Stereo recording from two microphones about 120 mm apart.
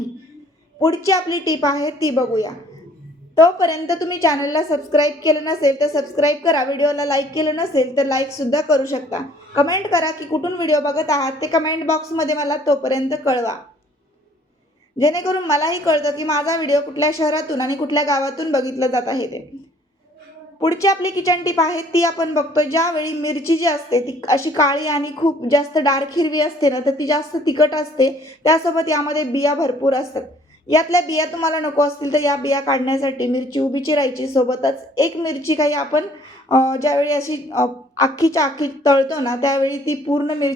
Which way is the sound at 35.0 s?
25° left (ahead or behind).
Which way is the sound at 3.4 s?
30° left (ahead or behind).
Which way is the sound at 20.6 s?
30° left (ahead or behind).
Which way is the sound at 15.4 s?
30° left (ahead or behind).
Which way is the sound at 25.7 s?
35° left (ahead or behind).